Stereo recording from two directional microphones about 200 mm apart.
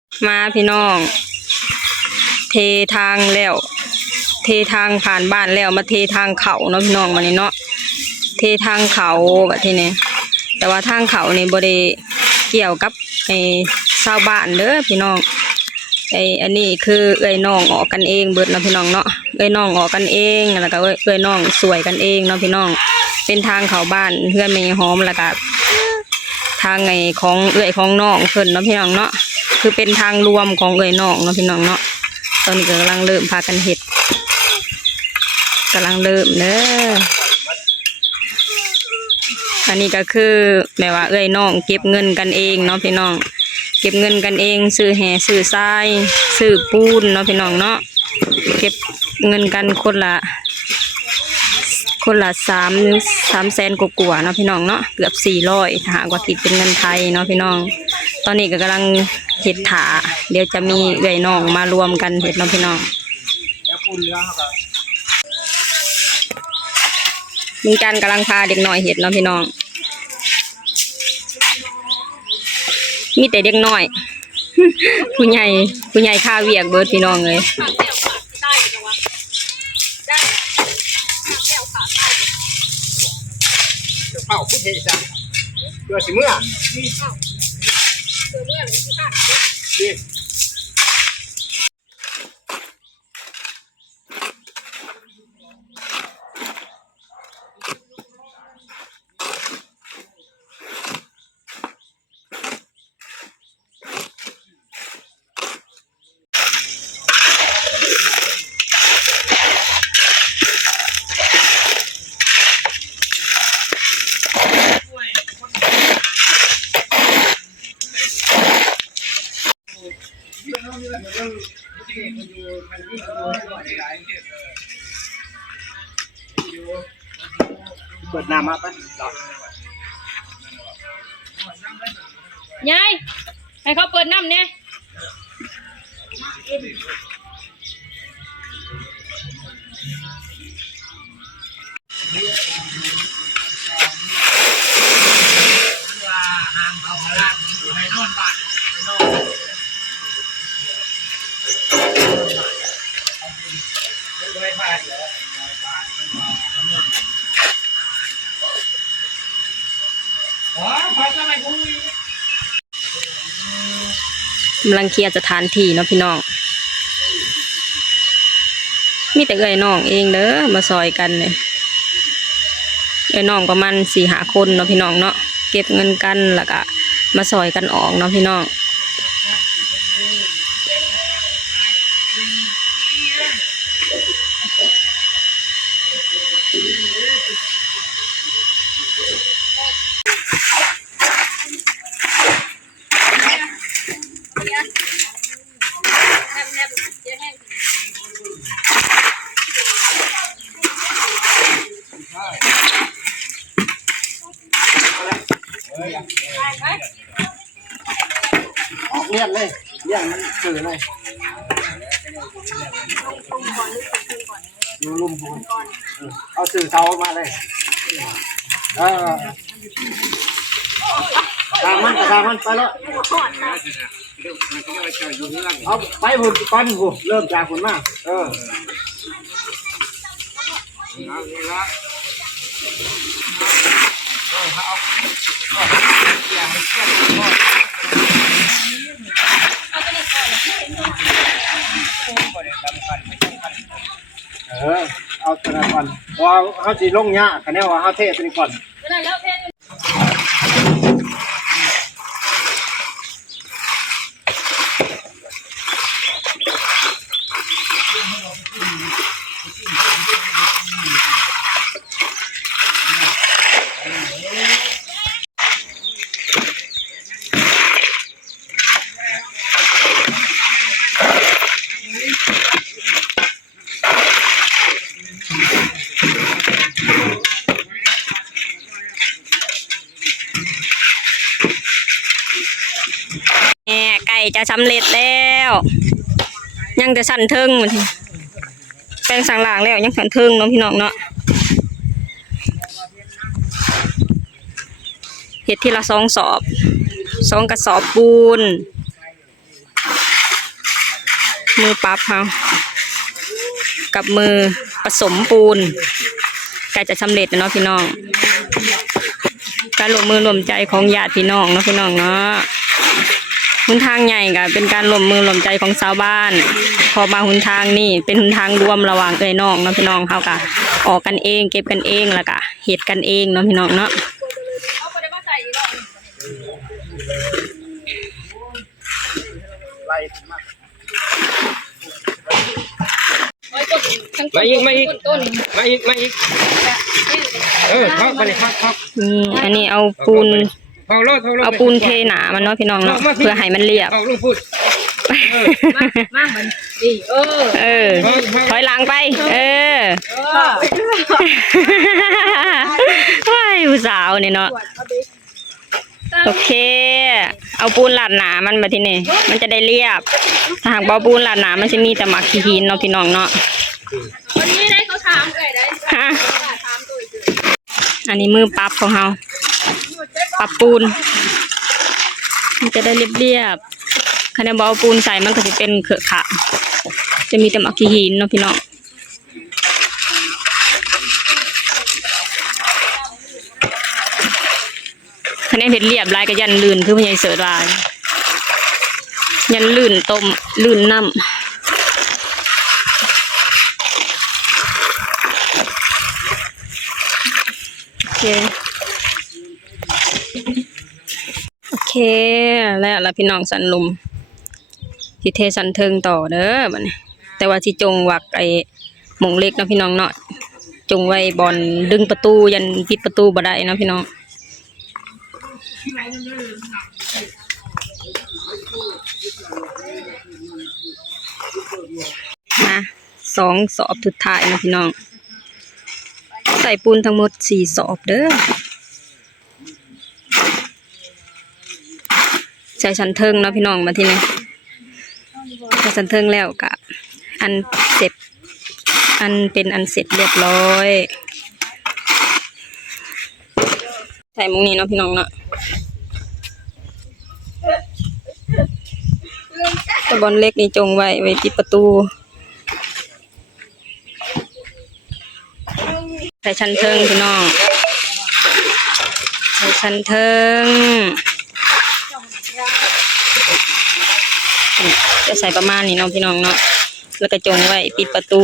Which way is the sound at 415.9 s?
10° left (ahead or behind).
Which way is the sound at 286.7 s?
15° right (ahead or behind).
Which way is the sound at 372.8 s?
30° right (ahead or behind).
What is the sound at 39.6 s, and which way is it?
Speech, 5° right (ahead or behind).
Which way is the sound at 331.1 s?
10° right (ahead or behind).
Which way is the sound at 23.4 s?
10° right (ahead or behind).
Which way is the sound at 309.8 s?
Centre (ahead or behind).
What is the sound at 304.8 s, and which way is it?
Speech, 5° right (ahead or behind).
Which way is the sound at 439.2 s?
Centre (ahead or behind).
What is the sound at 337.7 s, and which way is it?
Speech, 40° left (ahead or behind).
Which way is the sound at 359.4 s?
Centre (ahead or behind).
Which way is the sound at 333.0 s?
5° right (ahead or behind).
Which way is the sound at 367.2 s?
5° right (ahead or behind).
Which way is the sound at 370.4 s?
Centre (ahead or behind).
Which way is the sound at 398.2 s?
35° right (ahead or behind).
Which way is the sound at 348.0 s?
40° left (ahead or behind).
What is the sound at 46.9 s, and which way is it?
Speech, centre (ahead or behind).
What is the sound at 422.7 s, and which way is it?
Speech, centre (ahead or behind).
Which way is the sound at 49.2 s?
Centre (ahead or behind).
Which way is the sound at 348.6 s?
Centre (ahead or behind).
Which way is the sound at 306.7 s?
Centre (ahead or behind).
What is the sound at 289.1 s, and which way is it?
Speech, 5° right (ahead or behind).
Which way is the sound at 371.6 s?
40° right (ahead or behind).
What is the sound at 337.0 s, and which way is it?
Splash, 20° left (ahead or behind).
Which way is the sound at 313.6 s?
Centre (ahead or behind).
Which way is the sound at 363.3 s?
25° right (ahead or behind).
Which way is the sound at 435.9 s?
5° right (ahead or behind).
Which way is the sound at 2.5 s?
5° right (ahead or behind).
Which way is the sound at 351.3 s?
5° right (ahead or behind).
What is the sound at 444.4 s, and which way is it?
Speech, 5° left (ahead or behind).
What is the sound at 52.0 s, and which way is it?
Speech, 5° right (ahead or behind).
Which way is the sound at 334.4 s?
75° left (ahead or behind).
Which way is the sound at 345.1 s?
Centre (ahead or behind).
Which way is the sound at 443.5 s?
25° left (ahead or behind).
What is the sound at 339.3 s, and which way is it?
Speech, centre (ahead or behind).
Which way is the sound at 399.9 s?
35° right (ahead or behind).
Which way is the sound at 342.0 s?
Centre (ahead or behind).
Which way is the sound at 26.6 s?
5° right (ahead or behind).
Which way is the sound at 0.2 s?
5° right (ahead or behind).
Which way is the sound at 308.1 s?
50° left (ahead or behind).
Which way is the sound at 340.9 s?
50° left (ahead or behind).